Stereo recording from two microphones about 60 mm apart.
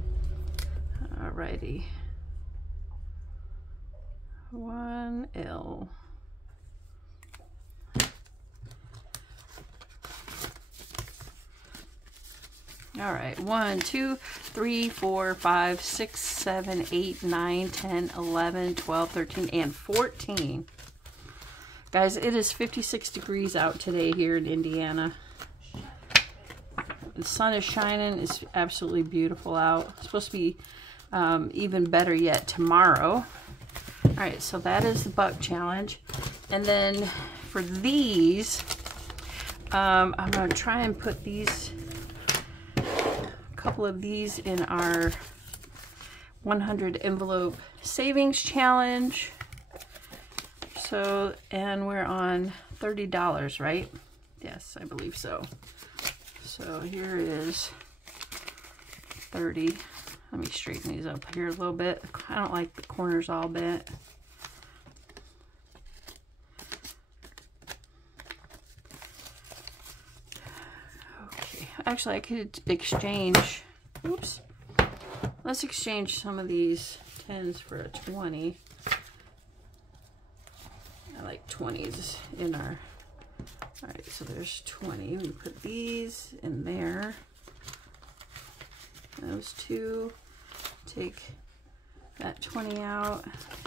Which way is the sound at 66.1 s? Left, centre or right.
Right.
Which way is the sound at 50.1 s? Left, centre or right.
Right.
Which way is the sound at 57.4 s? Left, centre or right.
Centre.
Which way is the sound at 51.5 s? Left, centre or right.
Centre.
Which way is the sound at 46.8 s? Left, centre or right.
Right.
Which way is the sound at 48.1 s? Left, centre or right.
Right.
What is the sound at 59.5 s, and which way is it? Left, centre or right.
Speech, right.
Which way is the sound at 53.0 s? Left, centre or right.
Centre.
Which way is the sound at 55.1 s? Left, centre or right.
Right.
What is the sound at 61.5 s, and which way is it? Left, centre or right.
Speech, right.